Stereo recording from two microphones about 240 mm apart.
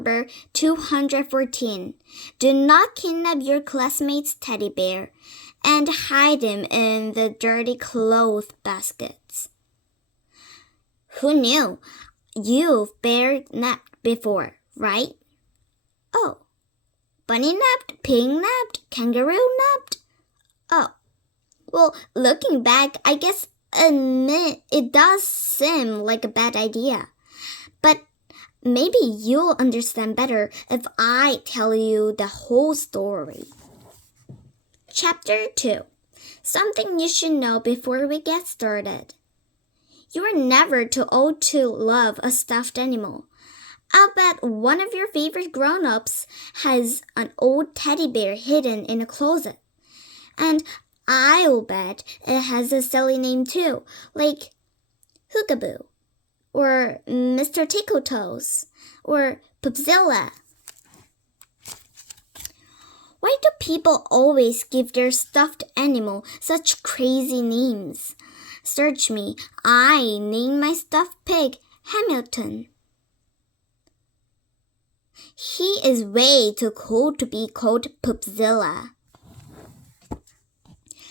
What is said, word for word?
Number two hundred fourteen. Do not kidnap your classmate's teddy bear and hide him in the dirty clothes baskets. Who knew? You've bear napped before, right? Oh. Bunny napped, pig napped, kangaroo napped? Oh. Well, looking back, I guess admit it does seem like a bad idea. But maybe you'll understand better if I tell you the whole story. Chapter two. Something you should know before we get started. You are never too old to love a stuffed animal. I'll bet one of your favorite grown-ups has an old teddy bear hidden in a closet. And I'll bet it has a silly name too, like Hookaboo, or Mister Tickle Toes, or Poopzilla. Why do people always give their stuffed animal such crazy names? Search me, I named my stuffed pig Hamilton. He is way too cool to be called Poopzilla.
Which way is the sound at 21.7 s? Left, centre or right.
Centre.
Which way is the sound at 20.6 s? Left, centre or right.
Centre.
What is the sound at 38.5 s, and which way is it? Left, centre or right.
A child's voice, centre.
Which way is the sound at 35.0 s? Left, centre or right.
Left.